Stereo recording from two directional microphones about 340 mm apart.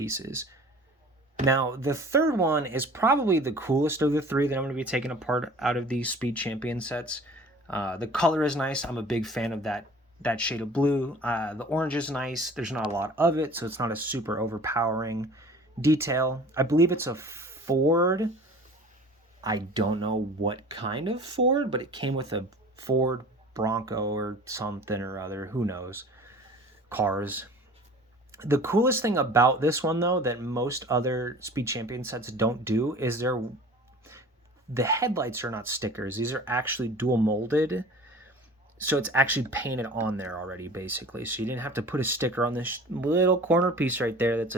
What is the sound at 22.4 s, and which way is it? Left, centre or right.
Speech, centre.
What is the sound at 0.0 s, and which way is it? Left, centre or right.
Speech, centre.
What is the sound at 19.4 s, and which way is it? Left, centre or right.
Speech, centre.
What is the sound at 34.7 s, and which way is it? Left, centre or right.
Speech, centre.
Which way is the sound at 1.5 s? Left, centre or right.
Centre.